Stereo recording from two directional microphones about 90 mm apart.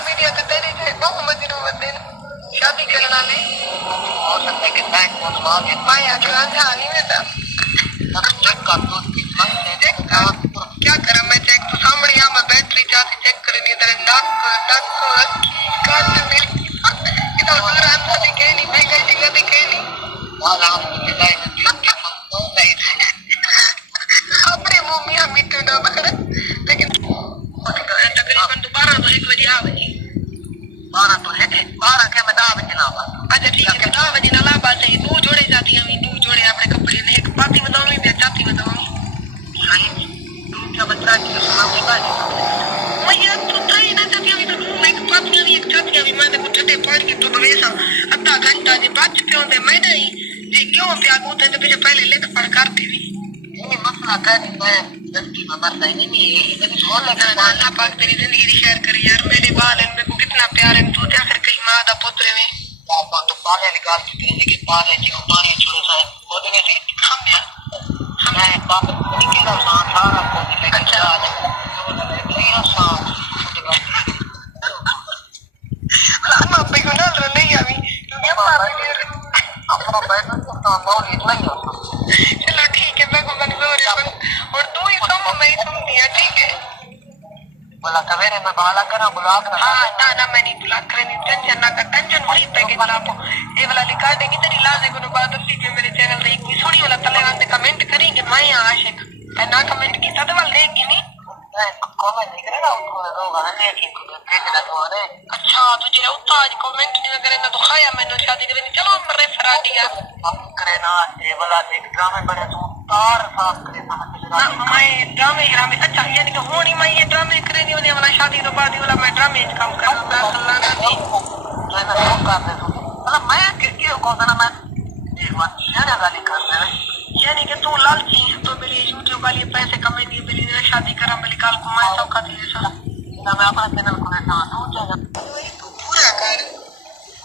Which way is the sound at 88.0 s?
50° left (ahead or behind).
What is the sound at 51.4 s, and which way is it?
A man's voice, 40° left (ahead or behind).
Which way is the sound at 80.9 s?
50° left (ahead or behind).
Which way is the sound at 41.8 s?
30° left (ahead or behind).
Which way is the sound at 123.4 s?
30° left (ahead or behind).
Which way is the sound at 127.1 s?
25° left (ahead or behind).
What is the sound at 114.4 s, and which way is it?
Vehicle, 20° left (ahead or behind).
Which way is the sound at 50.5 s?
40° left (ahead or behind).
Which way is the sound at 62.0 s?
45° left (ahead or behind).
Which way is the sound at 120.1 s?
40° left (ahead or behind).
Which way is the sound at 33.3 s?
40° left (ahead or behind).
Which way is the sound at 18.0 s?
45° left (ahead or behind).